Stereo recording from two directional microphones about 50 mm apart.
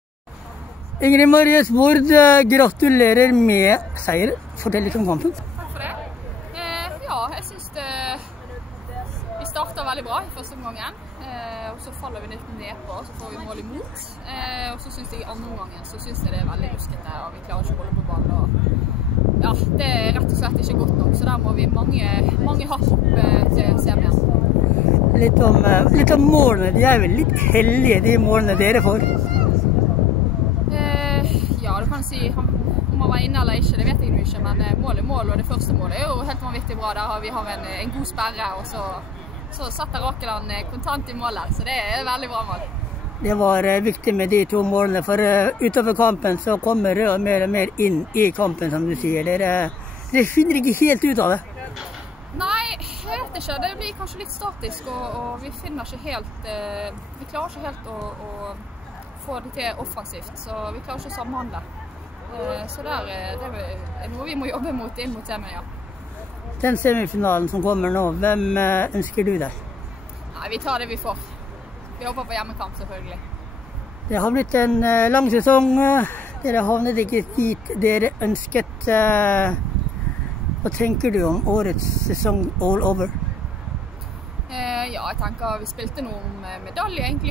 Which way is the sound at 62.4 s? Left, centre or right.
Centre.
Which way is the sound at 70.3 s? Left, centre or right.
Centre.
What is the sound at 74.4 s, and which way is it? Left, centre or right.
Speech, left.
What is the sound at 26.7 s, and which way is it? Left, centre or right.
Speech, left.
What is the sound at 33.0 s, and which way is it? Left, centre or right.
Speech, centre.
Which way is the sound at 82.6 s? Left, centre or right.
Left.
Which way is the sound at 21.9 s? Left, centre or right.
Centre.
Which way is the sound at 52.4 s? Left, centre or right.
Centre.